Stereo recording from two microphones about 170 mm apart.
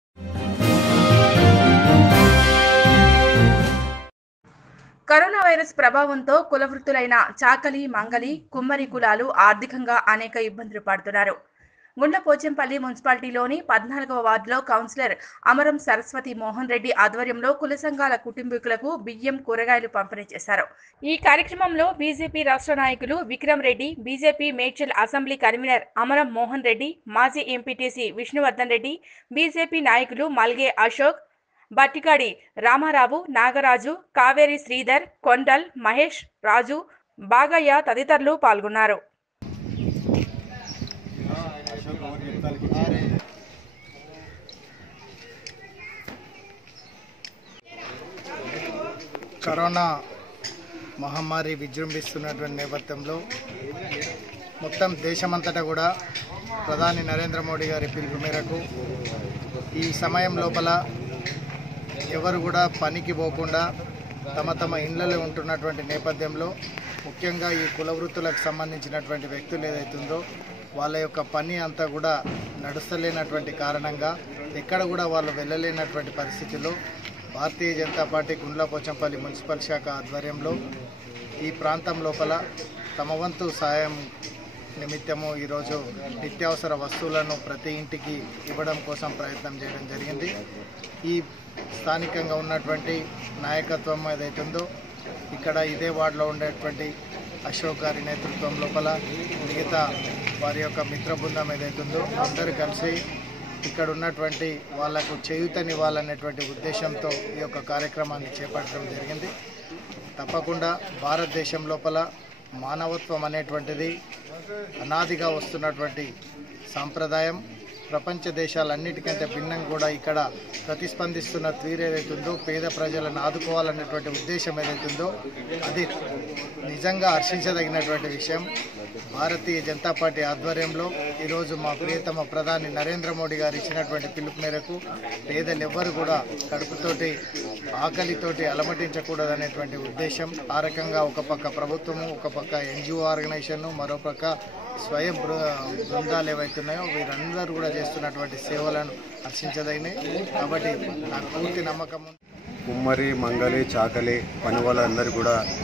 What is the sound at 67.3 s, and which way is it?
Speech, 5° left (ahead or behind).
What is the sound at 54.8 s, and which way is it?
Speech, 5° left (ahead or behind).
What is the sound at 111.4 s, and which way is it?
A man's voice, 5° left (ahead or behind).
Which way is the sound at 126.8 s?
5° left (ahead or behind).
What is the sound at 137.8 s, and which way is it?
Speech, 5° left (ahead or behind).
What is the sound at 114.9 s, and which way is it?
A man's voice, centre (ahead or behind).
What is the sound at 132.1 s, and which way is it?
A man's voice, 5° left (ahead or behind).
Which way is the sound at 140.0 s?
5° left (ahead or behind).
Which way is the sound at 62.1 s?
Centre (ahead or behind).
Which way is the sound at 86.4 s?
5° left (ahead or behind).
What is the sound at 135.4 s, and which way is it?
Speech, 5° left (ahead or behind).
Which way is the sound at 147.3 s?
5° left (ahead or behind).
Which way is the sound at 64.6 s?
5° left (ahead or behind).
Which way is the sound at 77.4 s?
5° left (ahead or behind).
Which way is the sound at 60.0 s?
5° left (ahead or behind).